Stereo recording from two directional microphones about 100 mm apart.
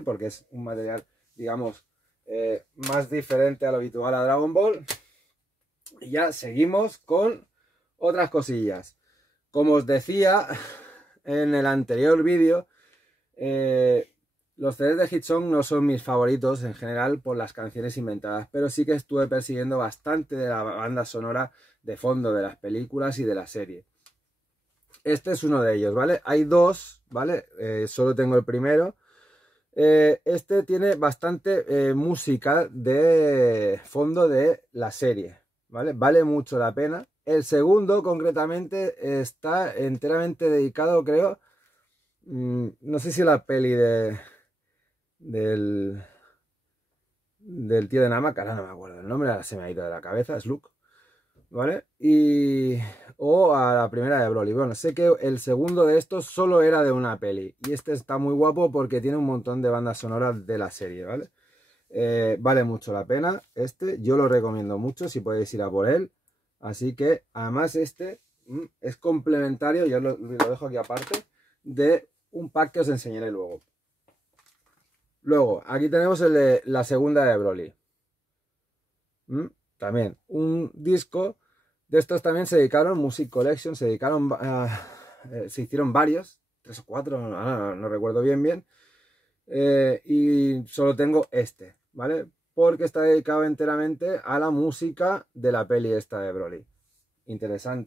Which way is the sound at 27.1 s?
25° left (ahead or behind).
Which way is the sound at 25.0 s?
20° left (ahead or behind).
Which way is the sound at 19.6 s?
20° left (ahead or behind).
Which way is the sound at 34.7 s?
20° left (ahead or behind).